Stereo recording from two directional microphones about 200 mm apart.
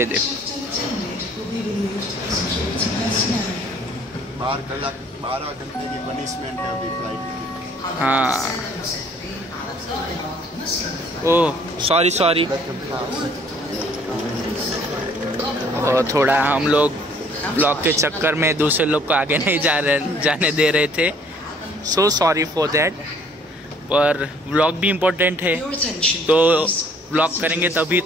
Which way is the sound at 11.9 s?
30° right (ahead or behind).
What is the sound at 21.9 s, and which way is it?
Speech, 20° right (ahead or behind).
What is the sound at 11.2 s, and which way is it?
Speech, 10° right (ahead or behind).